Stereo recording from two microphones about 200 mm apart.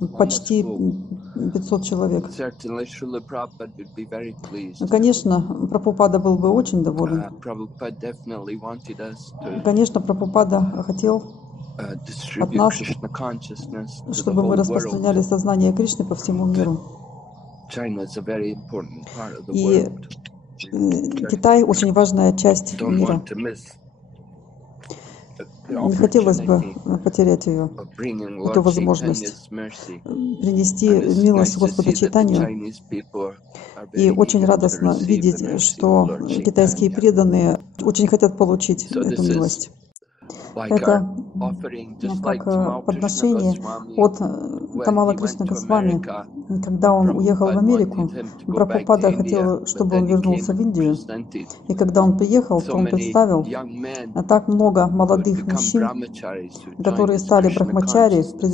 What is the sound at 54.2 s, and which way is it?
Speech, 20° left (ahead or behind).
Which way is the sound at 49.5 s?
15° left (ahead or behind).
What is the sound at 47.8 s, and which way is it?
Speech, centre (ahead or behind).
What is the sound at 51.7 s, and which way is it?
Speech, 15° left (ahead or behind).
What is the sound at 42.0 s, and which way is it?
Speech, centre (ahead or behind).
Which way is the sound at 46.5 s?
15° left (ahead or behind).